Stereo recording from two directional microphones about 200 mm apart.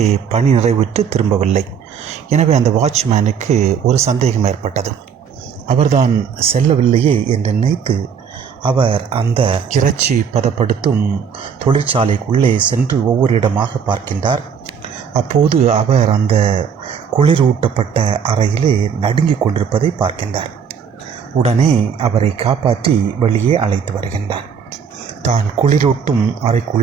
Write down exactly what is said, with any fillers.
பணி நிறைவுற்று திரும்பவில்லை. எனவே அந்த வாட்ச்மேனுக்கு ஒரு சந்தேகம் ஏற்பட்டது. அவர்தான் செல்லவில்லையே என்று நினைத்து அவர் அந்த இறைச்சி பதப்படுத்தும் தொழிற்சாலைக்குள்ளே சென்று ஒவ்வொரு இடமாக பார்க்கின்றார். அப்போது அவர் அந்த குளிரூட்டப்பட்ட அறையிலே நடுங்கிக் கொண்டிருப்பதை பார்க்கின்றார். உடனே அவரை காப்பாற்றி வெளியே அழைத்து வருகின்றார். தான் குளிரூட்டும் அறைக்குள்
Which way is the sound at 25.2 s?
40° right (ahead or behind).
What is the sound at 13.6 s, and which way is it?
Speech, 25° right (ahead or behind).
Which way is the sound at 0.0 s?
35° right (ahead or behind).